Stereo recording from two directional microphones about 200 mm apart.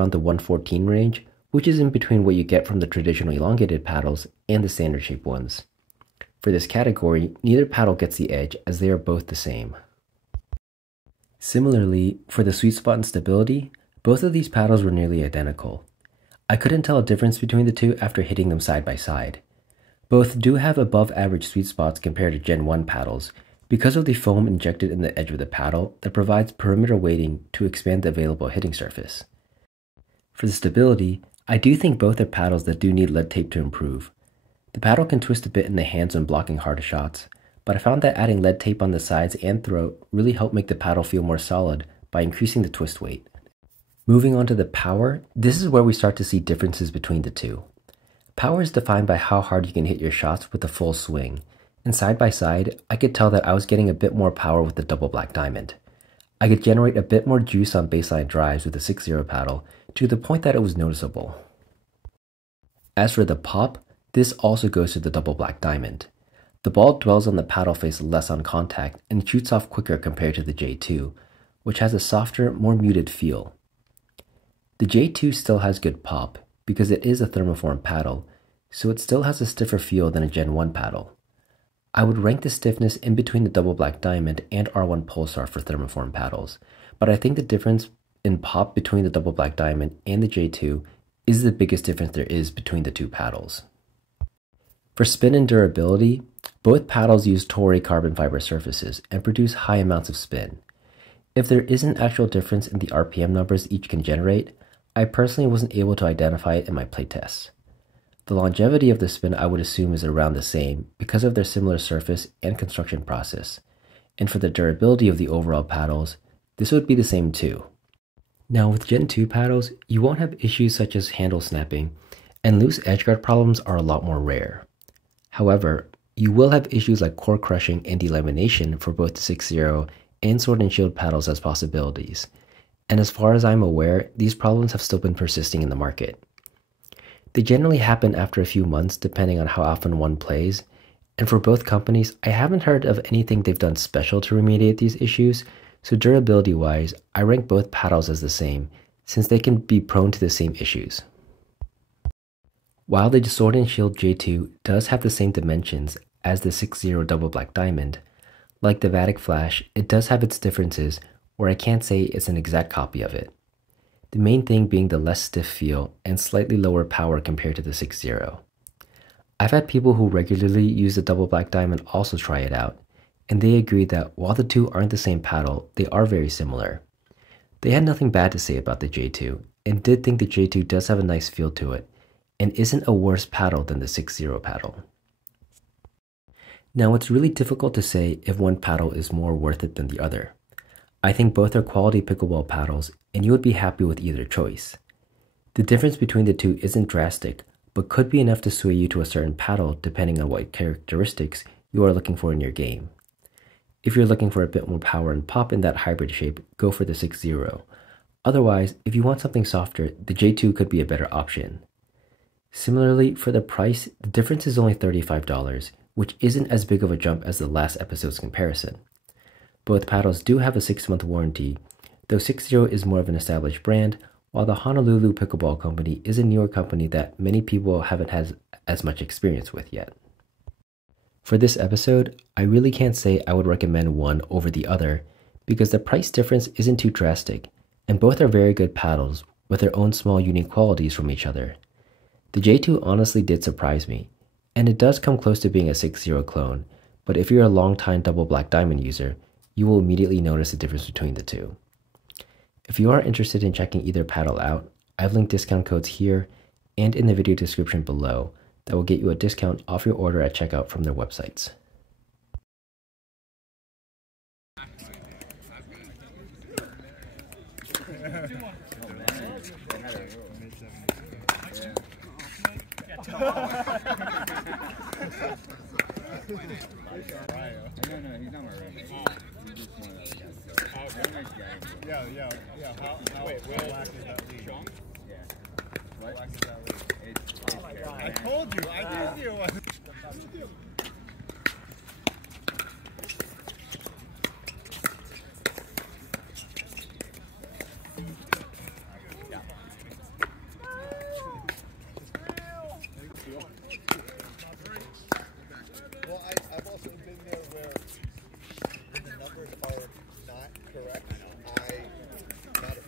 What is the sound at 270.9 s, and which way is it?
Speech, 25° left (ahead or behind).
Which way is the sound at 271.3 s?
15° left (ahead or behind).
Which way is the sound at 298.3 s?
5° left (ahead or behind).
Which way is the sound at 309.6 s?
25° left (ahead or behind).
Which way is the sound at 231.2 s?
30° right (ahead or behind).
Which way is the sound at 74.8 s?
25° right (ahead or behind).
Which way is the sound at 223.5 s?
25° right (ahead or behind).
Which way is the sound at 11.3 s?
25° right (ahead or behind).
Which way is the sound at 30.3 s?
30° right (ahead or behind).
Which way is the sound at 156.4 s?
20° right (ahead or behind).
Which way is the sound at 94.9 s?
25° right (ahead or behind).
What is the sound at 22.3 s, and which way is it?
Speech, 25° right (ahead or behind).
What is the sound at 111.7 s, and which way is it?
Speech, 25° right (ahead or behind).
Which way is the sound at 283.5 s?
50° left (ahead or behind).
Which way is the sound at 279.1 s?
20° left (ahead or behind).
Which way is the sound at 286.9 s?
55° right (ahead or behind).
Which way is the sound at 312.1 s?
55° right (ahead or behind).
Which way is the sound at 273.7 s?
55° left (ahead or behind).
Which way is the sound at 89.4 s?
25° right (ahead or behind).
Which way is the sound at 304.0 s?
55° right (ahead or behind).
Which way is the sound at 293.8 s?
60° right (ahead or behind).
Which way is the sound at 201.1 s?
25° right (ahead or behind).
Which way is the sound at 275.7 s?
55° right (ahead or behind).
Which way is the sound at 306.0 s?
55° right (ahead or behind).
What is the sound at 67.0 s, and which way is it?
Speech, 25° right (ahead or behind).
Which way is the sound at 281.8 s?
55° left (ahead or behind).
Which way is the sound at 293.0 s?
35° right (ahead or behind).